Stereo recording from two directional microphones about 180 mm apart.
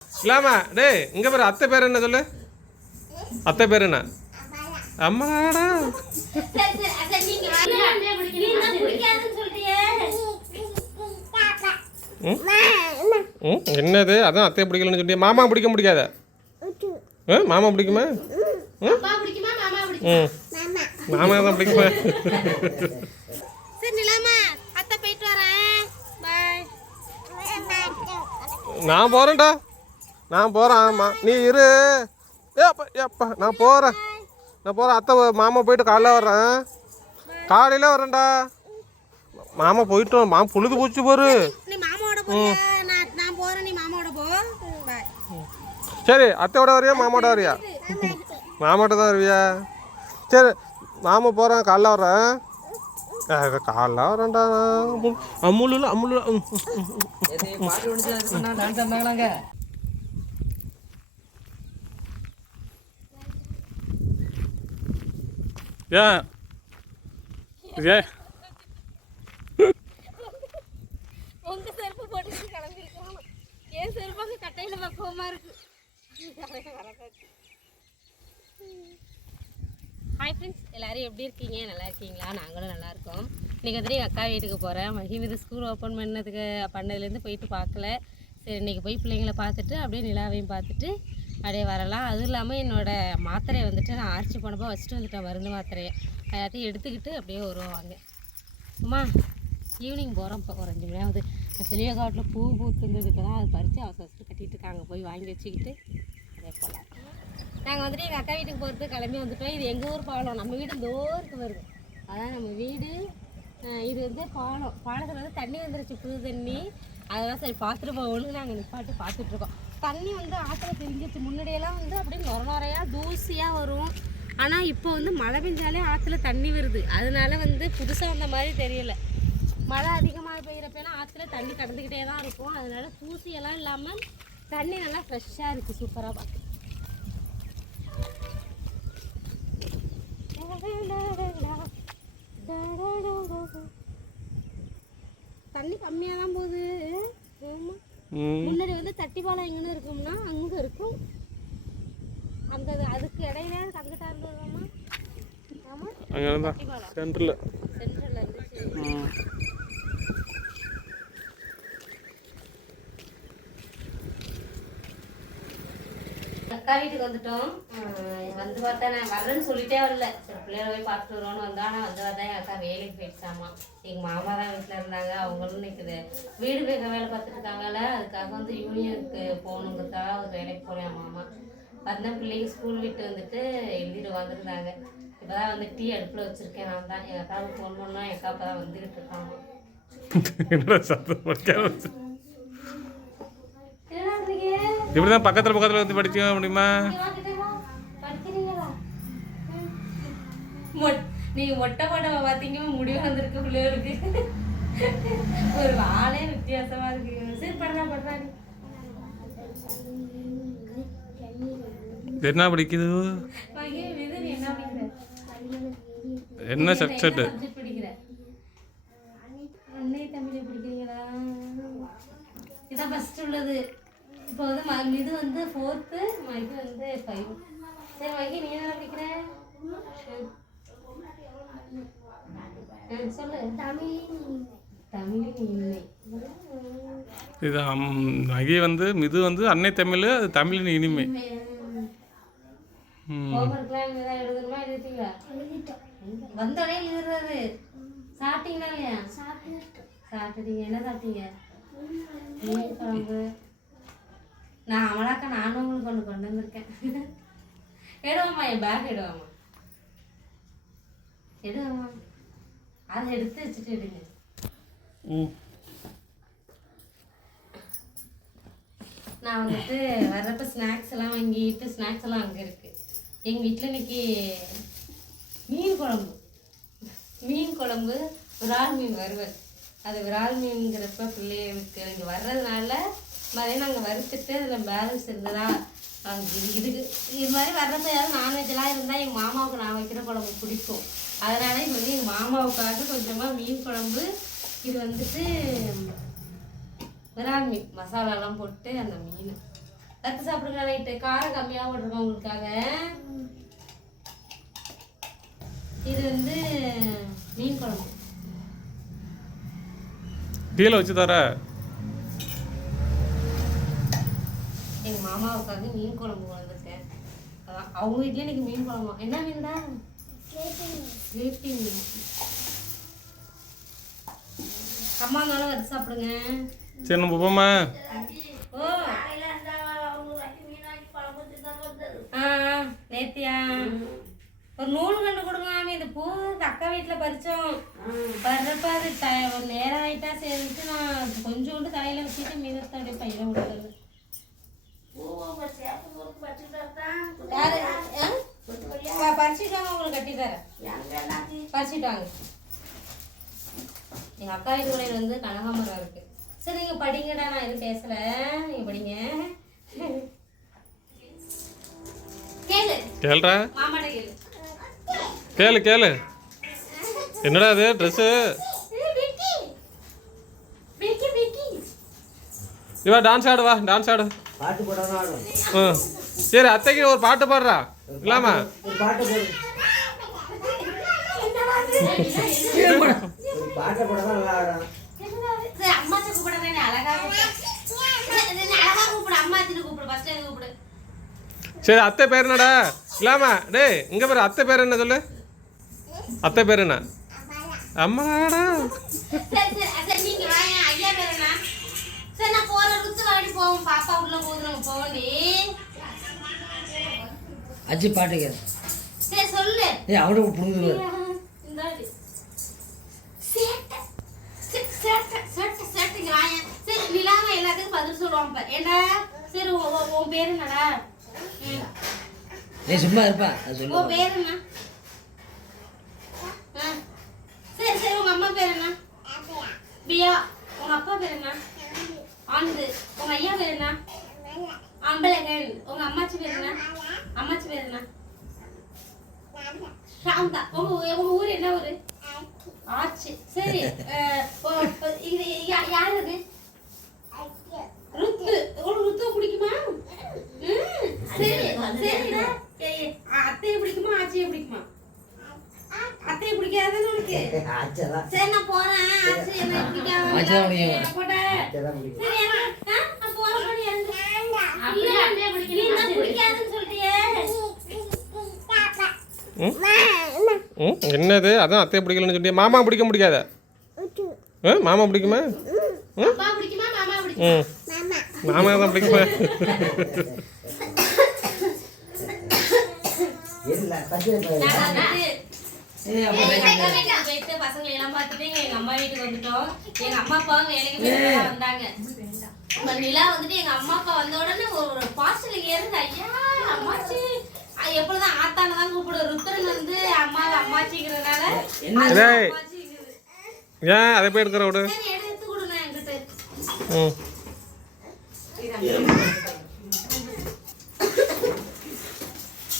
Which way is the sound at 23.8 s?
65° right (ahead or behind).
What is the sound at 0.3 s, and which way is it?
Speech, centre (ahead or behind).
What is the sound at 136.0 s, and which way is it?
Speech, 5° left (ahead or behind).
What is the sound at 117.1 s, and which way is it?
Speech, centre (ahead or behind).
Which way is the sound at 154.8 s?
10° left (ahead or behind).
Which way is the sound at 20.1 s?
5° right (ahead or behind).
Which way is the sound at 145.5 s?
60° left (ahead or behind).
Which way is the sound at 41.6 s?
70° right (ahead or behind).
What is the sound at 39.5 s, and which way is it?
Speech, 15° right (ahead or behind).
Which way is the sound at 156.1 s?
10° right (ahead or behind).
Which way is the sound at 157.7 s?
65° right (ahead or behind).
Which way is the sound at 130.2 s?
15° left (ahead or behind).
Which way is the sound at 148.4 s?
55° left (ahead or behind).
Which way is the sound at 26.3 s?
55° right (ahead or behind).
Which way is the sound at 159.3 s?
35° right (ahead or behind).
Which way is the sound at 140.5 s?
45° left (ahead or behind).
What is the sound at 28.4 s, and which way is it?
Speech, centre (ahead or behind).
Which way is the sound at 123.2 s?
90° right.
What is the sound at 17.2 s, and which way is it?
Speech, 10° right (ahead or behind).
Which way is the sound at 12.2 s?
15° right (ahead or behind).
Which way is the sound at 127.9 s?
55° right (ahead or behind).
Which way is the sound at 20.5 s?
30° right (ahead or behind).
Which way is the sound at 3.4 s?
Centre (ahead or behind).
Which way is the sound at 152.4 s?
55° left (ahead or behind).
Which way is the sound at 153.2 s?
40° left (ahead or behind).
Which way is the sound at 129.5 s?
25° right (ahead or behind).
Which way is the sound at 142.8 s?
35° left (ahead or behind).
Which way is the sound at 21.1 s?
Centre (ahead or behind).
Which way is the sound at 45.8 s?
5° right (ahead or behind).